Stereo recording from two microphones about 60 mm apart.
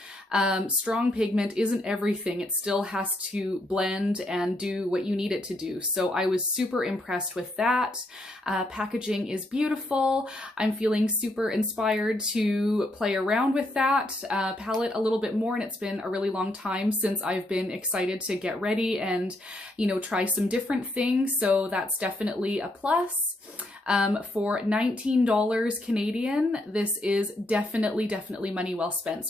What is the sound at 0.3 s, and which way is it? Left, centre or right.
Speech, centre.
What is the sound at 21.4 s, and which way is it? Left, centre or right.
A woman's voice, right.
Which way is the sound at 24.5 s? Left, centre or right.
Centre.